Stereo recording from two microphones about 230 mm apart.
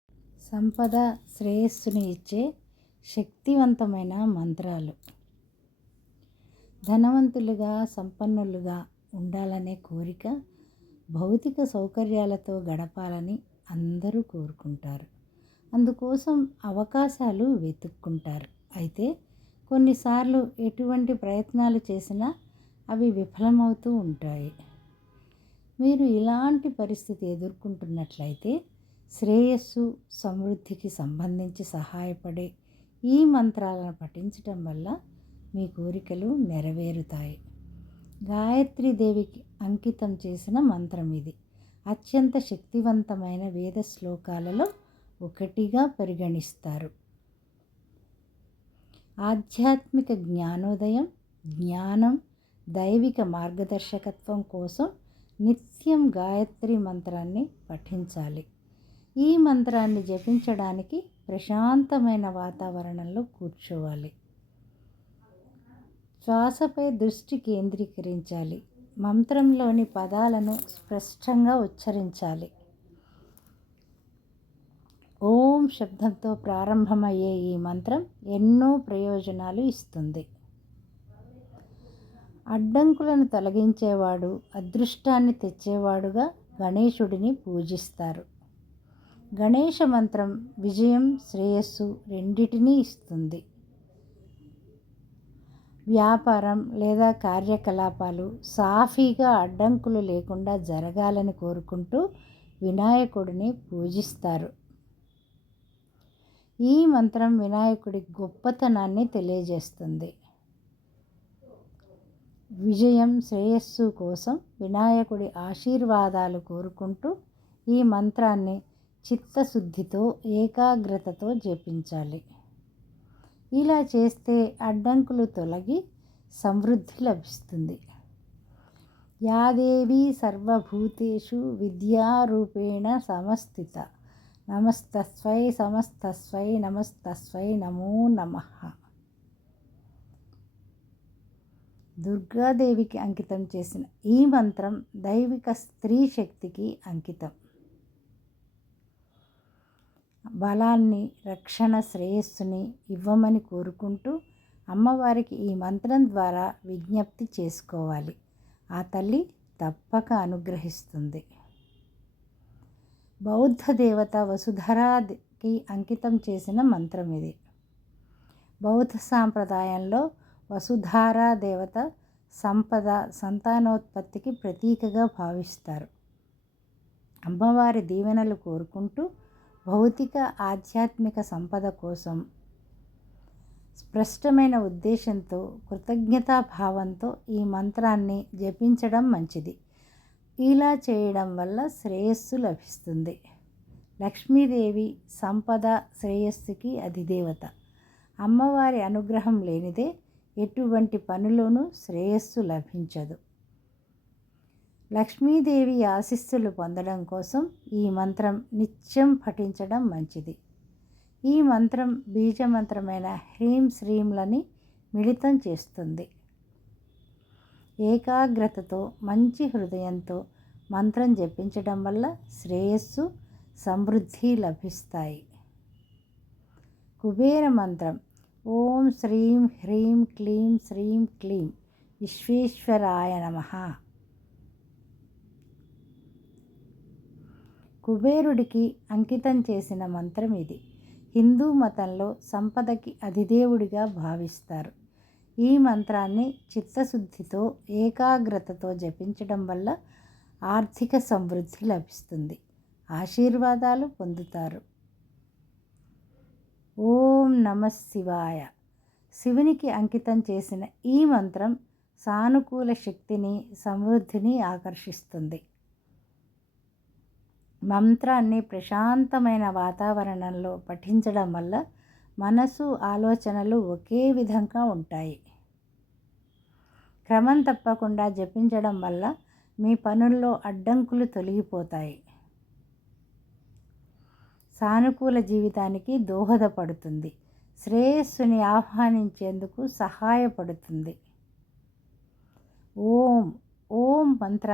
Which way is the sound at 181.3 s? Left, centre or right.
Centre.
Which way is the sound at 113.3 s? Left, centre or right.
Centre.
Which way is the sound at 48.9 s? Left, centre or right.
Left.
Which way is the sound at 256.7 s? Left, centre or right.
Centre.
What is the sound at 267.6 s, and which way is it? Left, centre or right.
Speech, centre.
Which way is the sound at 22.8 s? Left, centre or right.
Left.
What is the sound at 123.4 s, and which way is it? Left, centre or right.
Speech, centre.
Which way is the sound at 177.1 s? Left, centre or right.
Centre.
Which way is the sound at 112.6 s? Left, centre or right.
Centre.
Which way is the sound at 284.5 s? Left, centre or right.
Centre.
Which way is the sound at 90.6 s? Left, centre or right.
Centre.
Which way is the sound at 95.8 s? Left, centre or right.
Centre.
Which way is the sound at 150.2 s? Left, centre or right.
Centre.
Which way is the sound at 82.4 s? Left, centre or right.
Centre.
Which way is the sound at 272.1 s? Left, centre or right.
Centre.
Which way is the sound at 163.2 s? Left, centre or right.
Centre.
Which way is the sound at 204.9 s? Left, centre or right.
Centre.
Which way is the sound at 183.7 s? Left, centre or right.
Centre.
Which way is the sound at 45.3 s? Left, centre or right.
Left.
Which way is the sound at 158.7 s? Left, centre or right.
Centre.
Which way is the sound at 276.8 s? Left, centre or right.
Centre.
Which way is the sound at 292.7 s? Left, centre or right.
Centre.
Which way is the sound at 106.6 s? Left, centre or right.
Centre.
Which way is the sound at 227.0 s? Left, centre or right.
Centre.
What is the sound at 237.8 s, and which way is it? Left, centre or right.
Speech, centre.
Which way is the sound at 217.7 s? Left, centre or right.
Centre.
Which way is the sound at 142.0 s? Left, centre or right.
Centre.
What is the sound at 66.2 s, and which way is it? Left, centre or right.
A woman's voice, centre.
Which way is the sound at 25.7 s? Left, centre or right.
Left.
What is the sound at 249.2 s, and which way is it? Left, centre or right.
Speech, centre.